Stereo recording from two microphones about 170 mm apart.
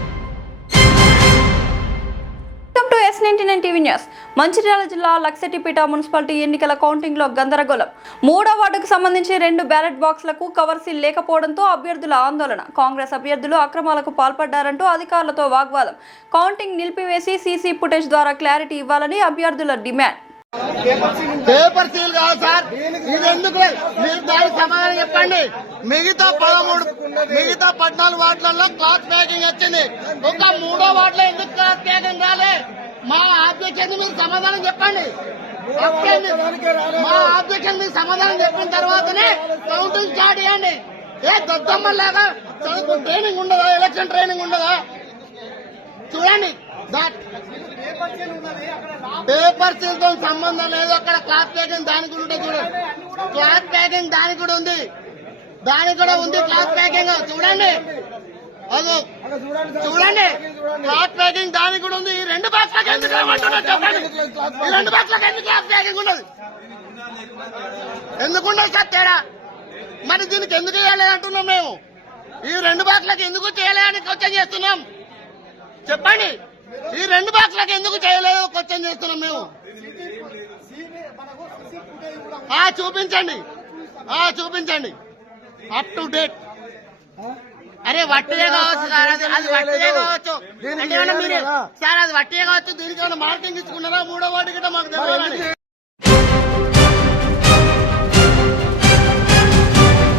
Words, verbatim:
Yes ninety nine TV news. Mancherial జిల్లా Luxettipet municipality ఎన్నికల counting లో గందరగోళం. మూడో వార్డుకు సంబంధించి రెండు బ్యాలెట్ బాక్స్లకు కవర్ సీల్ లేకపోవడంతో అభ్యర్థుల ఆందోళన. కాంగ్రెస్ అభ్యర్థులు అక్రమాలకు పాల్పడ్డారంటూ అధికారులతో వాగ్వాదం. కౌంటింగ్ నిలిపివేసి సీసీ ఫుటేజ్ ద్వారా క్లారిటీ ఇవ్వాలని అభ్యర్థుల డిమాండ్. పేపర్ సీల్ కాదు సార్, ఇది ఎందుకు మీరు దానికి సమాధానం చెప్పండి. మిగతా పదమూడు మిగతా పద్నాలుగు వార్డులలో క్లాత్ ప్యాకింగ్ వచ్చింది, ఒక మూడో వార్డులో ఎందుకు క్లాత్ ప్యాకింగ్ రాలే? మా ఆబ్జెక్షన్ మీరు సమాధానం చెప్పండి. మా ఆబ్జెక్షన్ మీరు సమాధానం చెప్పిన తర్వాతనే కౌంటింగ్ స్టార్ట్ చేయండి. ఏ దద్దమ్మలాగా చదువు ట్రైనింగ్ ఉండదా? ఎలక్షన్ ట్రైనింగ్ ఉండదా? చూడండి, పేపర్ సీల్ తో సంబంధం లేదు. అక్కడ క్లాత్ ప్యాకింగ్ దానికి కూడా ఉంటుంది. చూడండి, క్లాత్ ప్యాకింగ్ దానికి కూడా ఉంది, దానికి కూడా ఉంది క్లాత్ ప్యాకింగ్. చూడండి, అది చూడండి, క్లాత్ ప్యాకింగ్ దానికి కూడా ఉంది. ఈ రెండు బాక్స్లకు ఎందుకు ఏమంటున్నారు చెప్పండి? ఈ రెండు బాక్స్లకు ఎందుకు క్లాత్ ప్యాకింగ్ ఉండదు? ఎందుకు ఉండదు సార్ తేడా? మరి దీనికి ఎందుకు చేయలే అంటున్నాం మేము. ఈ రెండు బాక్స్లకు ఎందుకు చేయలే అని క్వశ్చన్ చేస్తున్నాం. చెప్పండి, ఈ రెండు బాక్స్లకు ఎందుకు చేయలేదు క్వశ్చన్ చేస్తున్నాం మేము. ఆ చూపించండి, ఆ చూపించండి అప్ టు డేట్. అరే వట్టిదే కావచ్చు సార్, అది అది వట్టిదే కావచ్చు మీరు సార్, అది వట్టిదే కావచ్చు. దీనికి ఏమైనా మార్కింగ్ ఇచ్చుకున్నారా? మూడో వాటి గిట్ట మాకు తెలియదు.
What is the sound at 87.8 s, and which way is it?
A man's voice, 5° right (ahead or behind).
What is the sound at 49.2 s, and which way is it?
A man's voice, 20° right (ahead or behind).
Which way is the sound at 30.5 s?
35° right (ahead or behind).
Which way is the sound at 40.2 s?
25° right (ahead or behind).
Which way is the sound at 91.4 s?
10° right (ahead or behind).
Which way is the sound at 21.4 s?
20° right (ahead or behind).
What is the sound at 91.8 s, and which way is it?
A man's voice, 10° left (ahead or behind).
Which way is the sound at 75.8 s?
10° left (ahead or behind).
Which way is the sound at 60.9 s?
Centre (ahead or behind).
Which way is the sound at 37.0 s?
20° right (ahead or behind).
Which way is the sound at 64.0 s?
30° right (ahead or behind).